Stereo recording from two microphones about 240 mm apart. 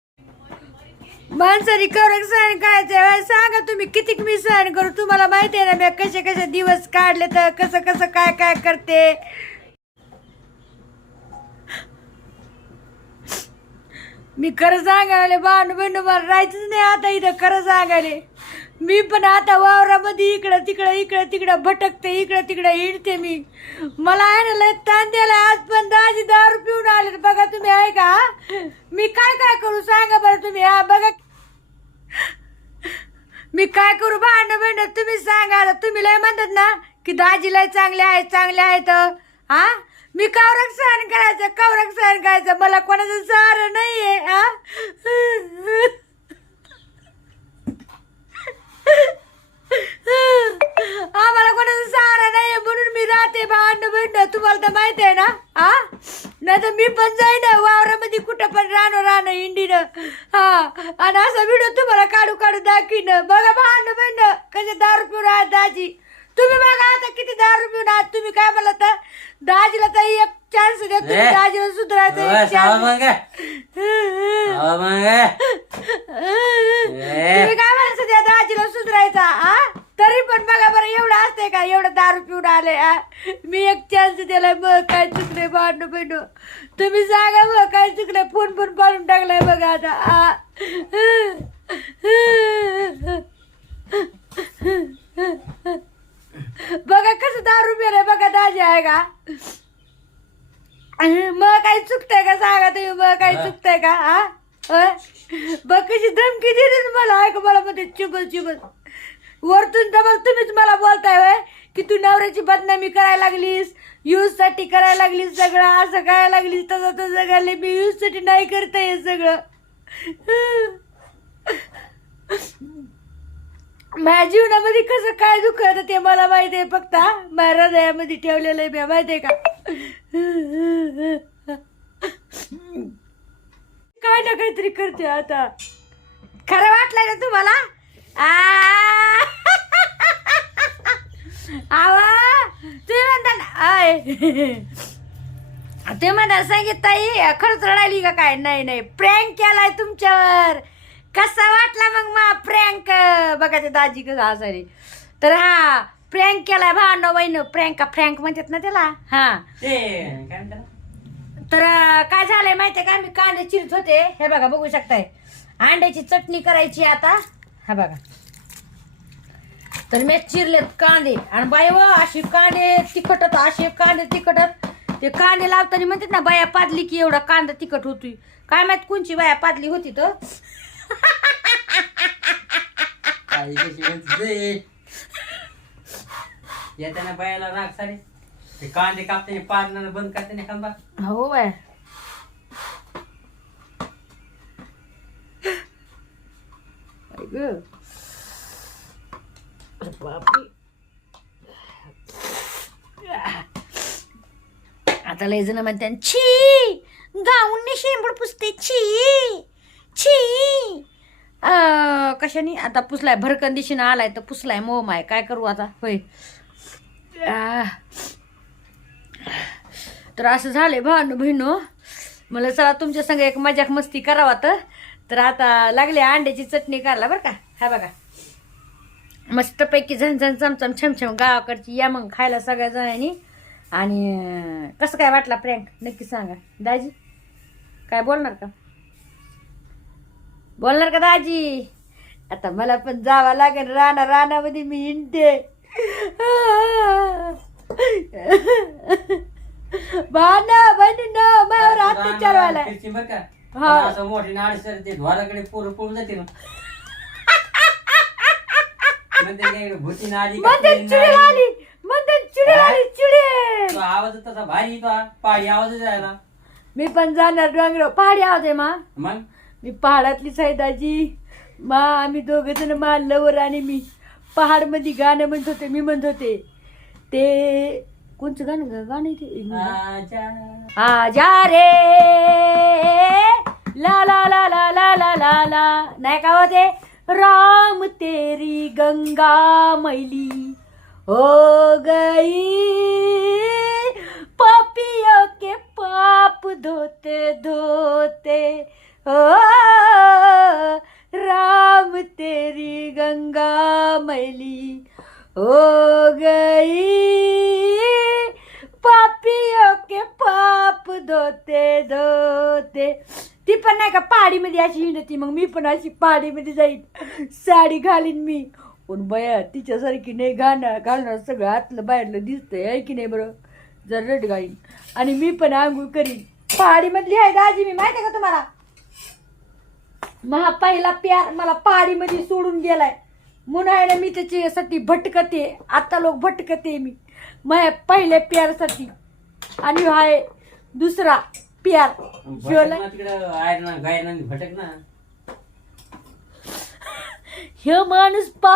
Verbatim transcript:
माणसाने करून सहन करायचं सांगा तुम्ही किती मी सहन करू. तुम्हाला माहिती आहे ना मी कसे कसे दिवस काढले तर कसं कसं काय काय करते. मी खरं सांगायला भांडू भांडू मला राहायचंच नाही आता इथं. खरं सांगायले मी पण आता वावरामध्ये इकडं तिकडं इकडं तिकडं भटकते इकडं तिकडं हिंडते मी. मला आहे ना लय ताण द्यायला आज पण दाजी दारू पिऊन आले बघा तुम्ही आहे का. मी काय काय करू सांगा बरं तुम्ही. हा बघा मी काय करू भांडण भांडण तुम्ही सांगा. तुम्ही लय म्हणतात ना की दाजी लय चांगले आहेत चांगले आहेत. हा मी कवरक सहन करायचं कवरक सहन करायचं मला कोणाचं सहारा नाहीये. हा आम्हाला कोणाचा सहारा नाहीये म्हणून मी राहते भांडण भांडण. तुम्हाला तर माहित आहे ना. हा नाही तर मी पण जाईन वावरामध्ये कुठं पण राहणं राहणं हिंडीनं. हा आणि असा व्हिडिओ तुम्हाला काढू काढू दाखवीन. बघा भांडण भांडण कसे दारू पिऊन आहात दाजी. तुम्ही बघा आता किती दारू पिऊन आहात. तुम्ही काय म्हणला तर दाजीला तर एक चान्स द्या तुम्ही दाजीला सुधारायचं. तुम्ही काय म्हणायचं त्या दाजीला सुधारायचा. हा तरी पण बघा बरं एवढं असतंय का एवढं दारू पिऊन आले. मी एक चान्स दिलाय मग काय चुकलंय भांडू भांडू. तुम्ही सांगा मग काय चुकलंय. फोन फोन पाडून टाकलाय बघा आता. बघा कसं दारू पिलाय बघा दाजी आहे का. मग काही चुकतंय का सांगा तुम्ही. मग काही चुकतंय का. हा बघ कशी धमकी दिली मला आहे का. मला मध्ये चिबल चिबल वरतून डबल तुम्हीच मला बोलताय होय की तू नवऱ्याची बदनामी करायला लागलीस यूज साठी करायला लागलीस सगळं असं करायला लागलीस तसं तसं करायला. मी यूज साठी नाही करता हे सगळं. माझ्या जीवनामध्ये कसं काय दुःख आहे ते मला माहिती आहे. फक्त माझ्या हृदयामध्ये ठेवलेलं आहे माहिती आहे का. काय ना काहीतरी करते आता. खरं वाटलंय ना तुम्हाला. आवा तुम्ही म्हणता ना ते म्हणा सांगित ताई खरंच रडायली का काय. नाही नाही प्रँक केलाय तुमच्यावर. कसा वाटला मग मा प्रँक. बघा ते दाजी कसं हसायले. तर हा प्रँक केलाय भांडण बहिण. प्रँक फ्रँक म्हणतात ना त्याला. हा तर काय झालंय माहितीये का. मी कांदे चिरत होते. हे बघा बघू शकताय अंड्याची चटणी करायची आता. हा बघा तर मी चिरलेत कांदे आणि बाई व अशी कांदे तिखटत असे कांदे तिखटत. ते कांदे लावताना म्हणतात ना बाया पादली की एवढा कांदा तिखट होतोय. काय माहित कोणची बाया पादली होती तर. येताना बायाला राग सारे ते कांदे कापताना पाडणं बंद करताना खांबा. हो बाय Aygül. बापरे. आता लय जण म्हणतात छी गाऊनने शेंबूड पुसते छी छी. कशाने आता पुसलाय भरकंदीशीनं आलाय तर पुसलाय मोम आहे काय करू आता. होय तर असं झालंय भानू बहिणू. मला चला तुमच्या संग एक मजाक मस्ती करावा तर तर आता लागले अंड्याची चटणी करायला बरं का. हा बघा मस्तपैकी झणझण चमचम छमछम गावाकडची या मग खायला सगळ्या जणांनी. आणि कसं काय वाटला प्रँक नक्की सांगा. दाजी काय बोलणार का बोलणार का दाजी. आता मला पण जावं लागेल राणा राणामध्ये मी हिंडते. भाना बहिणींनो माझ्यावर अत्याचार व्हायला. मोठी नाडी सर ते ढोराकडे पोरं पळून जाते ना भूती नाडी आवाज तसा भारी पहाडी आवाज जायला. मी पण जाणार डोंगर पहाडी आवाज आहे मा. मग मी पहाडातली सैदाजी मा. आम्ही दोघ जण मा लवर आणि मी पहाड मध्ये गाणं म्हणत होते. मी म्हणत होते ते कोणचं गाणं गाणं ते आजा रे ला ला ला ला ला ला ला ला नाही का होते. राम तेरी गंगा मैली हो गई पापियों के पाप धोते धोते हो राम तेरी गंगा मैली हो गई पापियों के पाप धोते धोते. ती पण नाही का पहाडीमध्ये अशी हिंडती. मग मी पण अशी पहाडीमध्ये जाईन साडी घालीन मी. पण बया तिच्यासारखी नाही गाणं घालणार सगळं आतलं बाहेरलं दिसतंय आहे की नाही बरं. जर रट गाईन आणि मी पण आंघोळ करीन. पहाडीमधली आहे दाजी मी माहिती आहे का तुम्हाला. महा पहिला प्यार मला पहाडीमध्ये सोडून गेलाय म्हणून आहे ना मी त्याच्यासाठी भटकते. आता लोक भटकते मी माझ्या पहिल्या प्यारसाठी. आणि हाय दुसरा प्यार ह्यो माणूस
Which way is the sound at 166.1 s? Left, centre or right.
Left.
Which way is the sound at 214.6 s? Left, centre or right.
Left.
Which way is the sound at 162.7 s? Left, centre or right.
Centre.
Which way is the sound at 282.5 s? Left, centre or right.
Centre.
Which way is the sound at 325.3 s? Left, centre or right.
Centre.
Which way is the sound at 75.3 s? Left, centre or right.
Centre.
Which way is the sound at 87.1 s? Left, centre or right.
Centre.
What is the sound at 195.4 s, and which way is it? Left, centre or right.
Gasp, centre.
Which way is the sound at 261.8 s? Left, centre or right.
Centre.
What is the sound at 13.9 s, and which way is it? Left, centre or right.
A woman's voice, centre.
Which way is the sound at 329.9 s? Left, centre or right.
Centre.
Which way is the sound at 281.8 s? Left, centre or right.
Left.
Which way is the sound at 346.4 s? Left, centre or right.
Centre.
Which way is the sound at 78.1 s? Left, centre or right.
Left.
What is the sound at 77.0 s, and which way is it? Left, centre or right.
Speech, centre.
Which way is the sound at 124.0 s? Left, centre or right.
Centre.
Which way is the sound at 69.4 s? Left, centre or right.
Centre.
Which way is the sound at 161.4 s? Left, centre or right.
Centre.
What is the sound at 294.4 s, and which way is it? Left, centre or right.
Female singing, centre.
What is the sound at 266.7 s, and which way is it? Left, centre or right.
A woman's voice, centre.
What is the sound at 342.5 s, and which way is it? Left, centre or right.
A woman's voice, centre.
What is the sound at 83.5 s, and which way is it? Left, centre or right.
Speech, centre.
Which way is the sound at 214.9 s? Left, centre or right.
Centre.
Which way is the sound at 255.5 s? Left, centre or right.
Centre.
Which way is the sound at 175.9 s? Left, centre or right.
Centre.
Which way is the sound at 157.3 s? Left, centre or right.
Left.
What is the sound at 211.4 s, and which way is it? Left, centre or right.
Speech, centre.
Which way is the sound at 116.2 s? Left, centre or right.
Centre.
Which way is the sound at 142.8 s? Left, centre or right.
Centre.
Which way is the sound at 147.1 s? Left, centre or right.
Left.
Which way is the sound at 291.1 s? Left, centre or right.
Centre.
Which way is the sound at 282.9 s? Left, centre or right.
Centre.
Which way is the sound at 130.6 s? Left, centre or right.
Centre.